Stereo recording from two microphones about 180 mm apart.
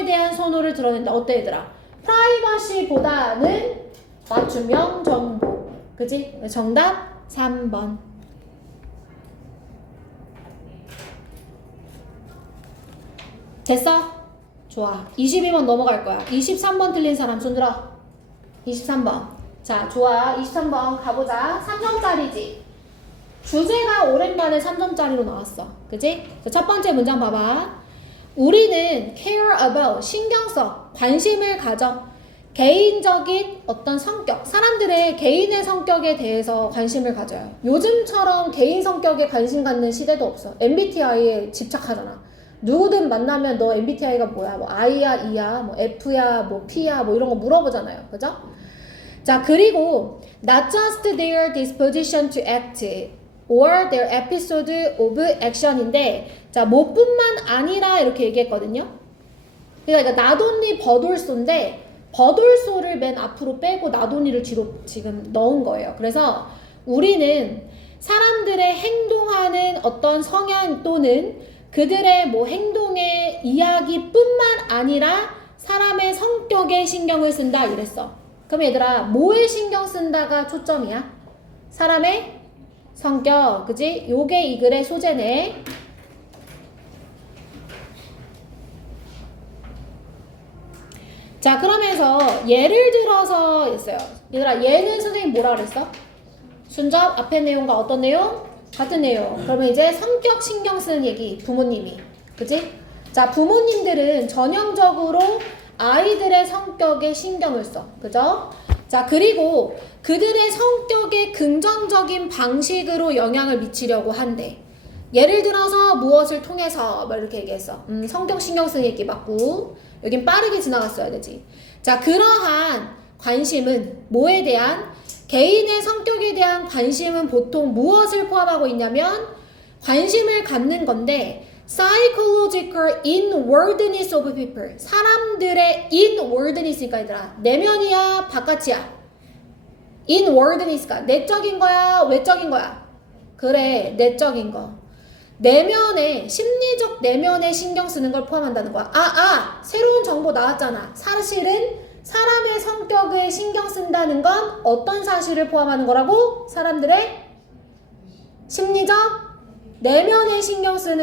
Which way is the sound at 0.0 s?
25° left (ahead or behind).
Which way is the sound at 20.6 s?
10° left (ahead or behind).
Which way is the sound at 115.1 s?
25° left (ahead or behind).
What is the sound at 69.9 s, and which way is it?
A woman's voice, 25° left (ahead or behind).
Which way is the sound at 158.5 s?
20° left (ahead or behind).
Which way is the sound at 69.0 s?
25° left (ahead or behind).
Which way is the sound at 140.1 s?
25° left (ahead or behind).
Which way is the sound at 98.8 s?
25° left (ahead or behind).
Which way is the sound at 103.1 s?
20° left (ahead or behind).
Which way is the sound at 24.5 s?
25° left (ahead or behind).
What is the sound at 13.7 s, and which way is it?
A woman's voice, 30° left (ahead or behind).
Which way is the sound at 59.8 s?
25° left (ahead or behind).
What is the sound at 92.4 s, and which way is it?
A woman's voice, 30° left (ahead or behind).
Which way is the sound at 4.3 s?
20° left (ahead or behind).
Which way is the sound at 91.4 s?
30° left (ahead or behind).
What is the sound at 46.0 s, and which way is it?
A woman's voice, 20° left (ahead or behind).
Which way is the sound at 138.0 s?
25° left (ahead or behind).